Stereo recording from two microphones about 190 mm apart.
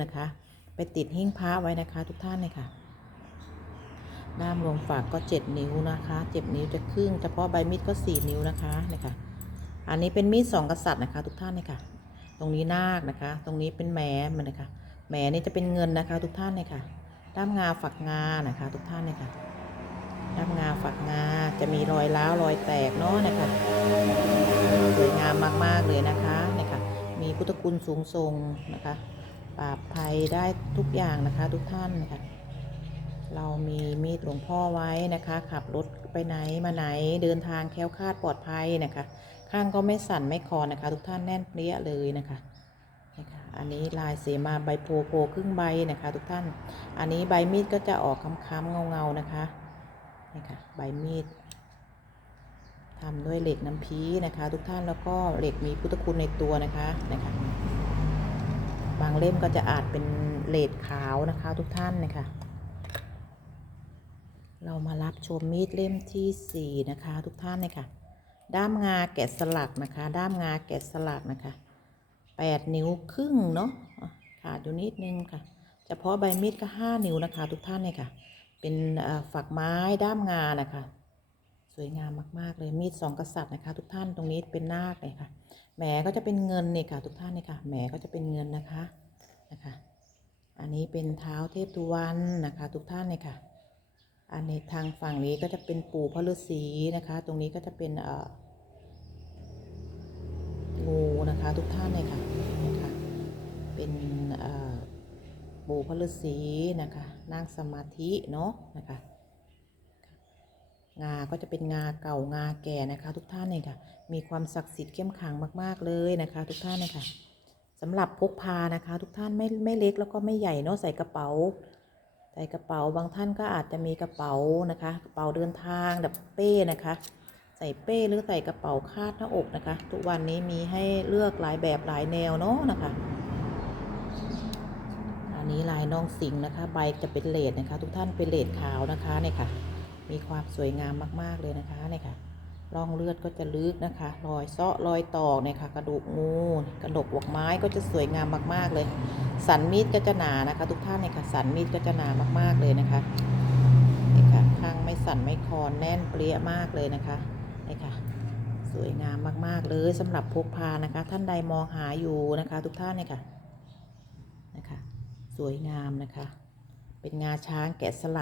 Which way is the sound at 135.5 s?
20° left (ahead or behind).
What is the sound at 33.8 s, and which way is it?
A woman's voice, 20° left (ahead or behind).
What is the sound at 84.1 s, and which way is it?
A woman's voice, 20° left (ahead or behind).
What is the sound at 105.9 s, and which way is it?
Speech, 20° left (ahead or behind).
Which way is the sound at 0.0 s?
15° left (ahead or behind).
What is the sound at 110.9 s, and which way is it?
A woman's voice, 20° left (ahead or behind).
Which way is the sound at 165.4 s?
20° left (ahead or behind).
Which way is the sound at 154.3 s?
20° left (ahead or behind).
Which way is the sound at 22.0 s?
20° left (ahead or behind).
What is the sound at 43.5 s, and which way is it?
Speech, 20° left (ahead or behind).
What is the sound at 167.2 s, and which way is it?
A woman's voice, 20° left (ahead or behind).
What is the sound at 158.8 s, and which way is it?
A woman's voice, 20° left (ahead or behind).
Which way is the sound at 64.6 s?
15° left (ahead or behind).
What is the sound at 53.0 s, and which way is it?
Speech, 20° left (ahead or behind).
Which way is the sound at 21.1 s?
20° left (ahead or behind).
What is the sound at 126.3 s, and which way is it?
A woman's voice, 15° left (ahead or behind).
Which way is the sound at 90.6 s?
25° left (ahead or behind).